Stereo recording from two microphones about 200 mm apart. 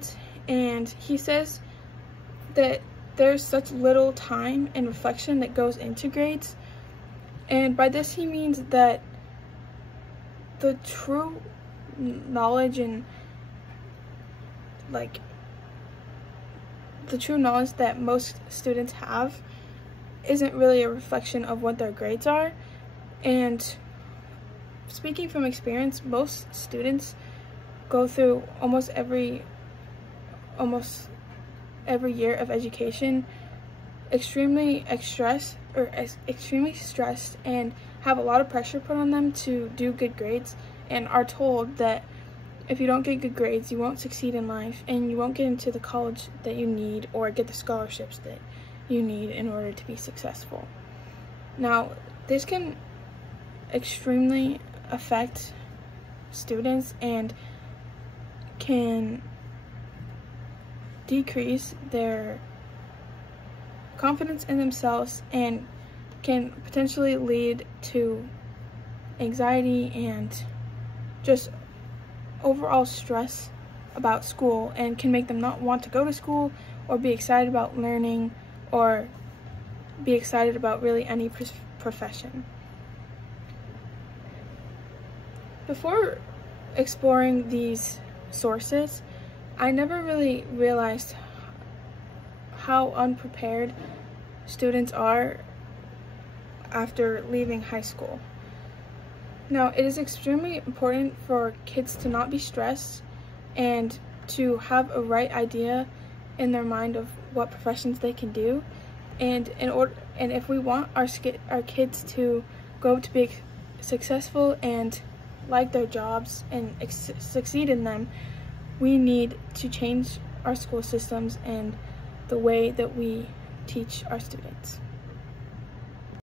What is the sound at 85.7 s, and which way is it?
A woman's voice, centre (ahead or behind).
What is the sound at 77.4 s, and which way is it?
A woman's voice, 10° right (ahead or behind).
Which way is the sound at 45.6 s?
5° left (ahead or behind).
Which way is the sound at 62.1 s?
10° right (ahead or behind).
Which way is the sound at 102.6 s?
10° right (ahead or behind).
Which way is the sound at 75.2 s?
10° right (ahead or behind).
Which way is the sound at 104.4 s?
5° right (ahead or behind).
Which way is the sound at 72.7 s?
Centre (ahead or behind).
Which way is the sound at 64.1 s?
Centre (ahead or behind).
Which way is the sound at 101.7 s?
Centre (ahead or behind).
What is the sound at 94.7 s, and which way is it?
A woman's voice, 10° right (ahead or behind).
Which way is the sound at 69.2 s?
Centre (ahead or behind).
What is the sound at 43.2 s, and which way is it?
A woman's voice, 10° right (ahead or behind).